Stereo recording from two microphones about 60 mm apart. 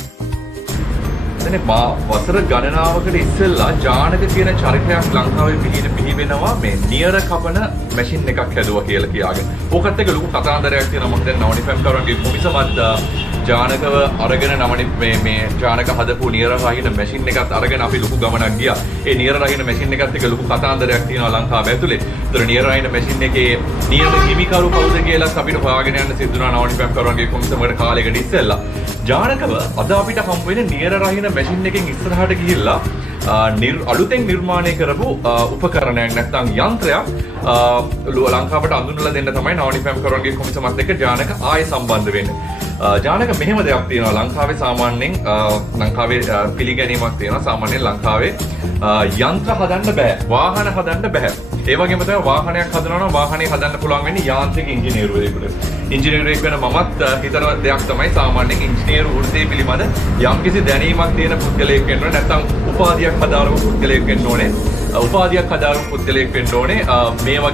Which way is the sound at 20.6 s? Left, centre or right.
Centre.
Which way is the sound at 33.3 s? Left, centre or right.
Centre.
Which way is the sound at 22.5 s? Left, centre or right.
Centre.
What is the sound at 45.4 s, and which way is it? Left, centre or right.
Speech, centre.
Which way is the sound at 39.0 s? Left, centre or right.
Right.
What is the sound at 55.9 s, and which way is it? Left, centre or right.
Speech, centre.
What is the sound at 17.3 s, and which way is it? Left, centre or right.
Speech, centre.